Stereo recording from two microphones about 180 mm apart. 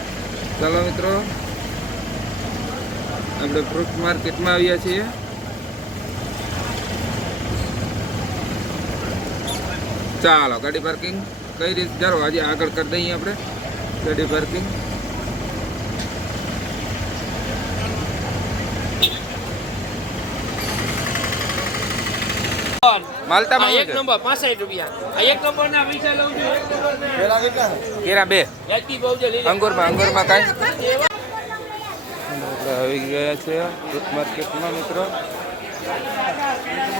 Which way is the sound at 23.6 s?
30° left (ahead or behind).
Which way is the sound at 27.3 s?
35° right (ahead or behind).